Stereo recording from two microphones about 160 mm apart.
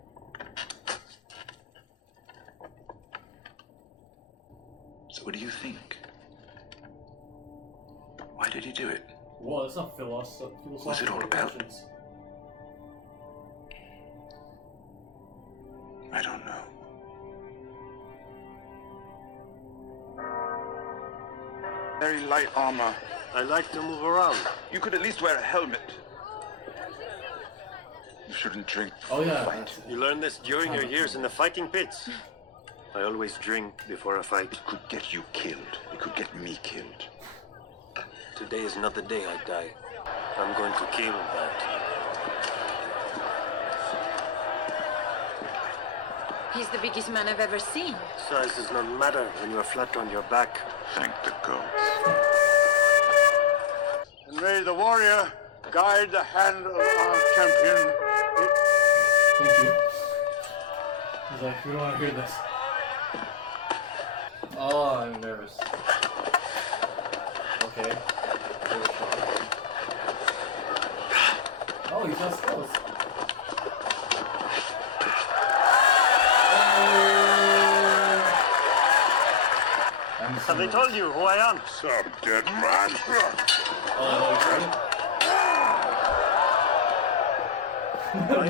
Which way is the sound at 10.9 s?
25° left (ahead or behind).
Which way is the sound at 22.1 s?
30° left (ahead or behind).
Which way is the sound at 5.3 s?
30° left (ahead or behind).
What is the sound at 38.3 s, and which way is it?
Speech, 30° left (ahead or behind).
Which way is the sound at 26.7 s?
50° left (ahead or behind).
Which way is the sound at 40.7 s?
30° left (ahead or behind).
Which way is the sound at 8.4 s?
30° left (ahead or behind).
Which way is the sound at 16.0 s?
30° left (ahead or behind).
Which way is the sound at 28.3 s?
25° left (ahead or behind).